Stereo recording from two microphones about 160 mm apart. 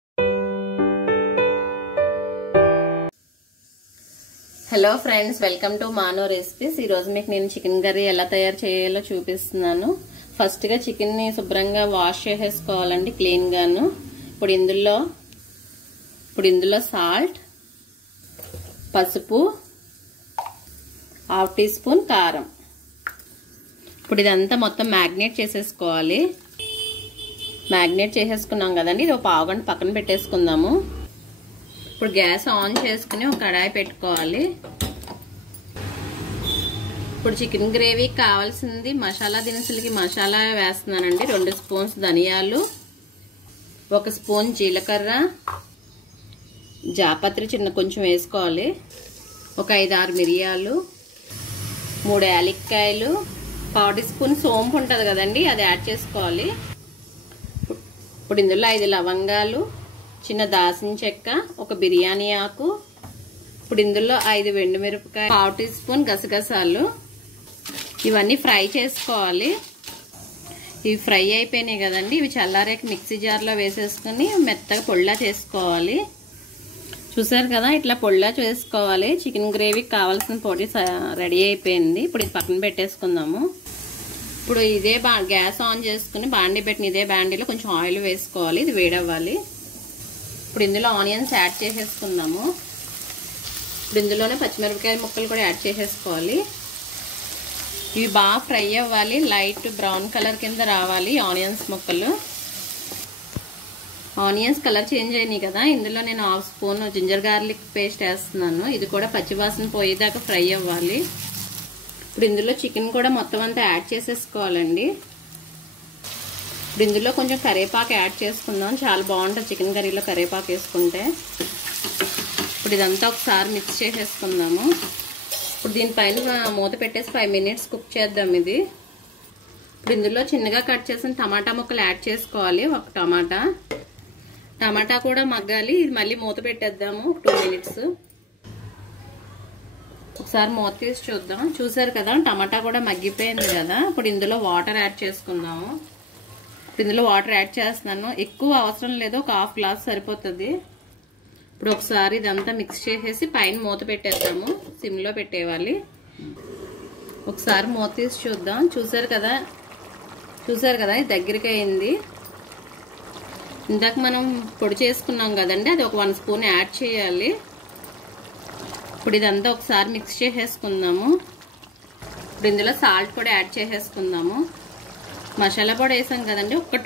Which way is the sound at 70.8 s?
60° left (ahead or behind).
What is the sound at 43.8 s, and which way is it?
Speech, 65° left (ahead or behind).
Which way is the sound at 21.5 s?
45° left (ahead or behind).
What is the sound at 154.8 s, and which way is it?
Speech, 70° left (ahead or behind).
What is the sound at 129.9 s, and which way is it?
Speech, 70° left (ahead or behind).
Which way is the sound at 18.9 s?
50° left (ahead or behind).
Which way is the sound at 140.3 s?
70° left (ahead or behind).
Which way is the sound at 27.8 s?
45° left (ahead or behind).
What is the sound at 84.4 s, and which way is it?
Speech, 60° left (ahead or behind).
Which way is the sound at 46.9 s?
50° left (ahead or behind).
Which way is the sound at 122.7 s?
65° left (ahead or behind).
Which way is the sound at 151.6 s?
65° left (ahead or behind).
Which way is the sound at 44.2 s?
65° left (ahead or behind).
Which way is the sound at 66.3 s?
60° left (ahead or behind).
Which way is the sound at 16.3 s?
55° left (ahead or behind).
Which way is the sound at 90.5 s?
60° left (ahead or behind).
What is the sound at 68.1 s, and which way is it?
A woman's voice, 55° left (ahead or behind).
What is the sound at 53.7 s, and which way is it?
A woman's voice, 60° left (ahead or behind).